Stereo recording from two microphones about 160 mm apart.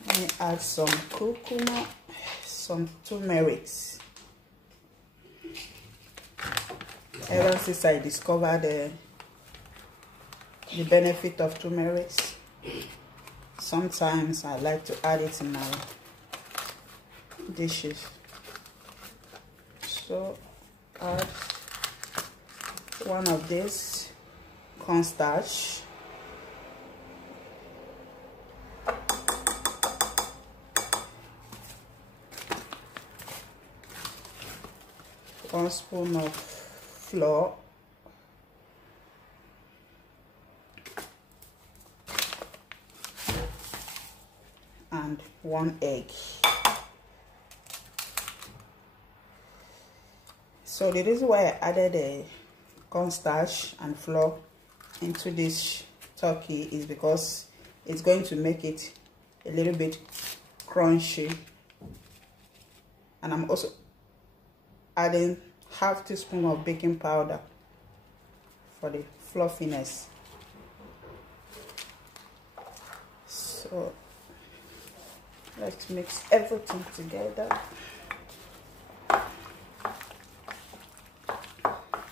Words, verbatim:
Let me add some curcuma, some turmerics. Ever since I discovered the, the benefit of turmerics, sometimes I like to add it in my dishes. So add one of this cornstarch. One spoon of flour. And one egg. So the reason why I added a cornstarch and flour into this turkey is because it's going to make it a little bit crunchy. And I'm also adding half teaspoon of baking powder for the fluffiness. So let's mix everything together.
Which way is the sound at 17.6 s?
25° left (ahead or behind).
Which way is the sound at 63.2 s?
20° left (ahead or behind).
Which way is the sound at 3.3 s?
20° left (ahead or behind).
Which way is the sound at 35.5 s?
20° left (ahead or behind).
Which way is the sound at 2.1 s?
20° left (ahead or behind).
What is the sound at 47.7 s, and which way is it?
Typewriter, centre (ahead or behind).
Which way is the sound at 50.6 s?
20° left (ahead or behind).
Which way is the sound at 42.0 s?
5° left (ahead or behind).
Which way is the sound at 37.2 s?
20° left (ahead or behind).